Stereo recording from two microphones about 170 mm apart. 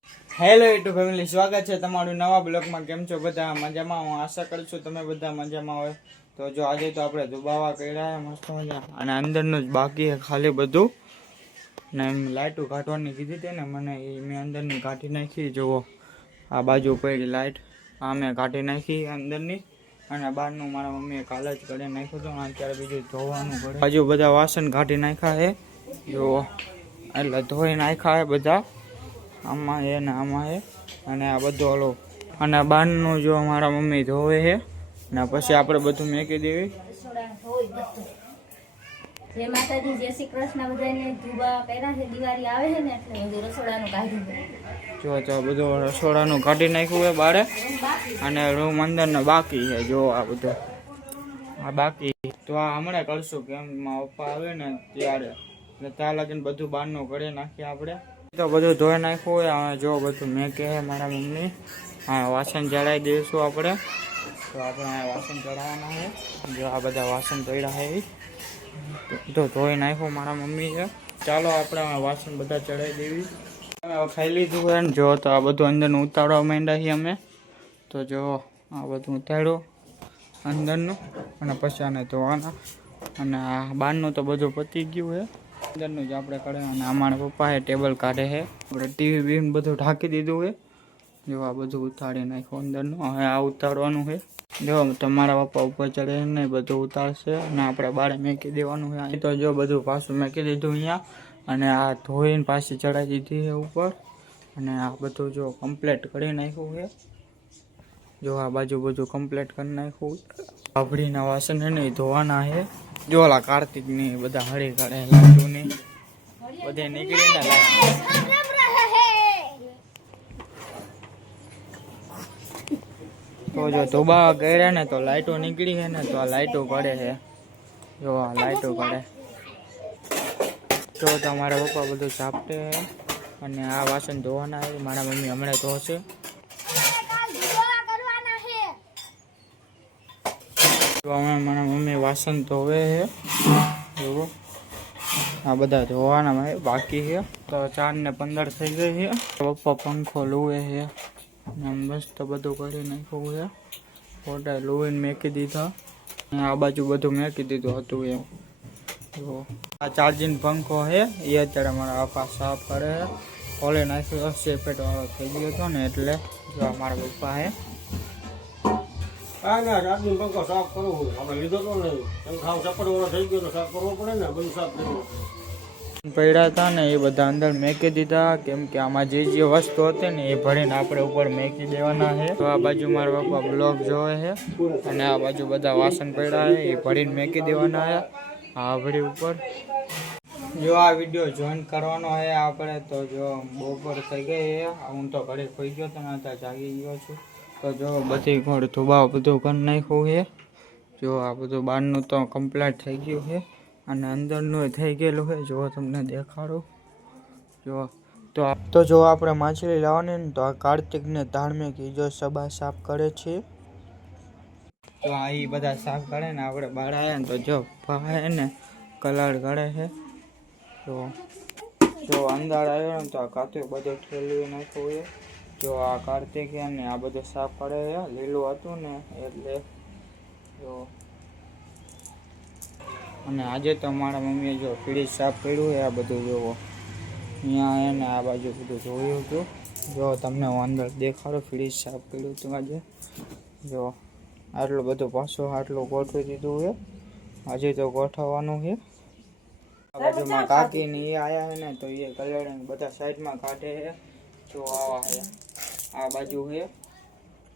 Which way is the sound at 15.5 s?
30° right (ahead or behind).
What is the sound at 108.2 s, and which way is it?
Speech, 25° right (ahead or behind).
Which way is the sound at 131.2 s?
20° right (ahead or behind).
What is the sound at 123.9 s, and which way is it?
A man's voice, 35° right (ahead or behind).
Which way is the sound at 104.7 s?
15° right (ahead or behind).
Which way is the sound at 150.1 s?
25° right (ahead or behind).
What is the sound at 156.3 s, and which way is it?
Coin, 10° right (ahead or behind).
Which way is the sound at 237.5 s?
25° right (ahead or behind).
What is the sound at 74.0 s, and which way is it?
Speech, 10° left (ahead or behind).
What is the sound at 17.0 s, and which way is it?
Speech, 10° right (ahead or behind).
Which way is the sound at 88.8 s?
25° right (ahead or behind).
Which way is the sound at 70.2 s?
10° right (ahead or behind).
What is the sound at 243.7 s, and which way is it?
Speech, 20° right (ahead or behind).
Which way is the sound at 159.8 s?
20° right (ahead or behind).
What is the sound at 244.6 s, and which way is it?
Speech, 5° right (ahead or behind).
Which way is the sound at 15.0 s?
15° left (ahead or behind).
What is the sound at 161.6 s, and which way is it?
Speech, 20° right (ahead or behind).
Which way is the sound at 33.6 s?
5° right (ahead or behind).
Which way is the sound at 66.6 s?
15° right (ahead or behind).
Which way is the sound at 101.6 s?
20° right (ahead or behind).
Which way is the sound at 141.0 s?
25° right (ahead or behind).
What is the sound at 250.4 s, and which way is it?
Speech, 20° right (ahead or behind).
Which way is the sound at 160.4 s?
30° right (ahead or behind).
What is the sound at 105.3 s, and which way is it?
Speech, 35° right (ahead or behind).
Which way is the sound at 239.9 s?
20° right (ahead or behind).